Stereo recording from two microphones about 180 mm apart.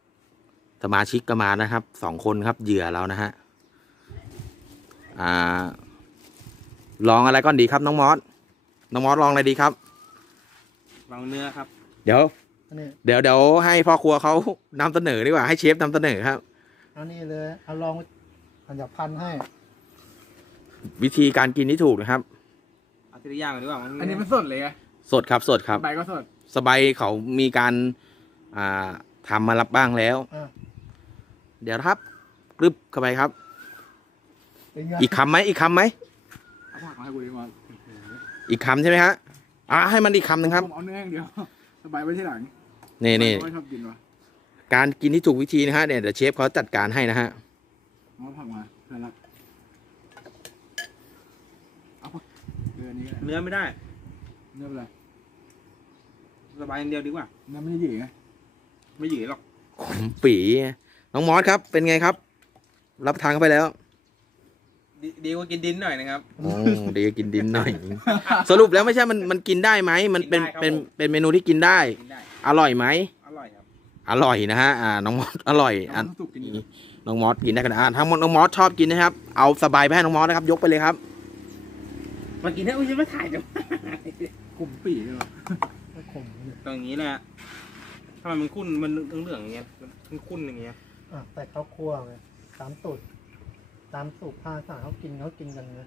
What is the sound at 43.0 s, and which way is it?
Speech, centre (ahead or behind).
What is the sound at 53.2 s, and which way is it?
Speech, 5° left (ahead or behind).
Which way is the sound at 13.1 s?
45° left (ahead or behind).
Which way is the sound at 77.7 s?
20° left (ahead or behind).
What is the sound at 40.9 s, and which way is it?
Speech, 15° right (ahead or behind).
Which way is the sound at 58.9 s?
5° left (ahead or behind).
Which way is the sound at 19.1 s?
10° left (ahead or behind).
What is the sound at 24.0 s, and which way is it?
Speech, 15° right (ahead or behind).